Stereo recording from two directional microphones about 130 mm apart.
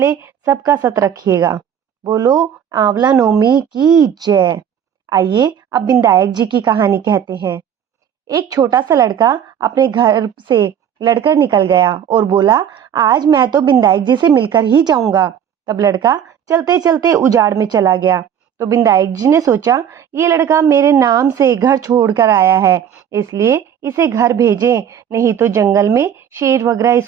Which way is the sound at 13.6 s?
30° right (ahead or behind).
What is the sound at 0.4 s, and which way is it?
A woman's voice, 25° right (ahead or behind).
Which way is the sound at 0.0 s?
15° right (ahead or behind).